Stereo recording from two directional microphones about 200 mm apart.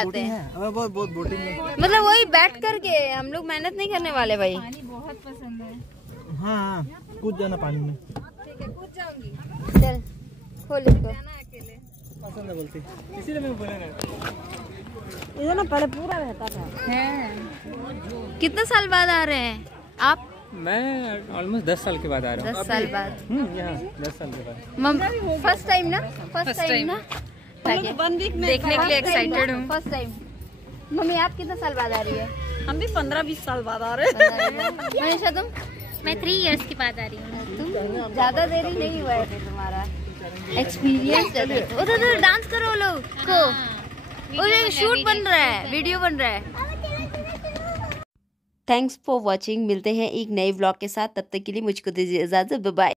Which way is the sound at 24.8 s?
10° right (ahead or behind).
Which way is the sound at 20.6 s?
25° left (ahead or behind).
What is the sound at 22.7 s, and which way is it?
A woman's voice, 5° right (ahead or behind).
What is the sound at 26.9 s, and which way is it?
A woman's voice, 5° left (ahead or behind).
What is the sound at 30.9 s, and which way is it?
A woman's voice, 10° left (ahead or behind).